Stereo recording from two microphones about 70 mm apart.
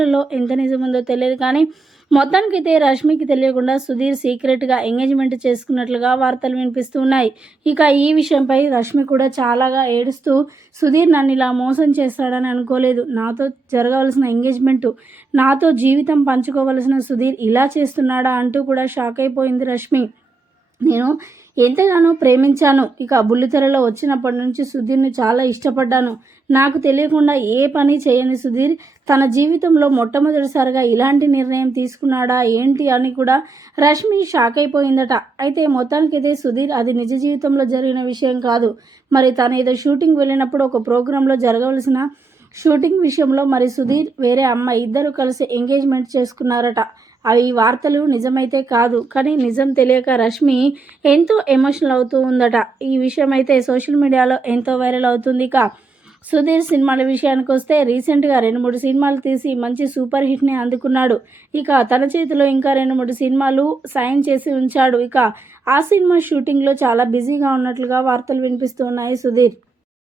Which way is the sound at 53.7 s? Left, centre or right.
Centre.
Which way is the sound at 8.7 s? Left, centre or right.
Right.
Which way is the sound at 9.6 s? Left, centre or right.
Right.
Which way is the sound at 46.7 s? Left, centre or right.
Right.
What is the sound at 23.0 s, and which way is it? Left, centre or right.
Speech, right.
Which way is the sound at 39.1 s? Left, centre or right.
Right.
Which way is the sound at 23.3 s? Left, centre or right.
Right.